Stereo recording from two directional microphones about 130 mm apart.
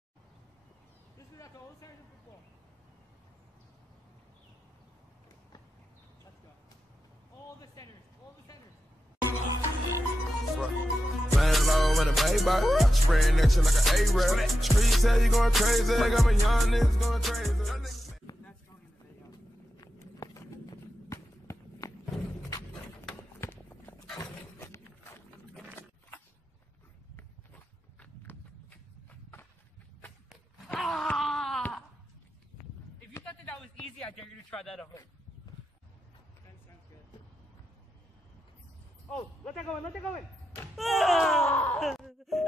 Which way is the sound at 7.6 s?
30° left (ahead or behind).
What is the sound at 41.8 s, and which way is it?
Groan, centre (ahead or behind).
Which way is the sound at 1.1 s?
25° left (ahead or behind).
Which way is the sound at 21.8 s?
25° left (ahead or behind).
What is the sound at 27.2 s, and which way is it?
Walk, 10° left (ahead or behind).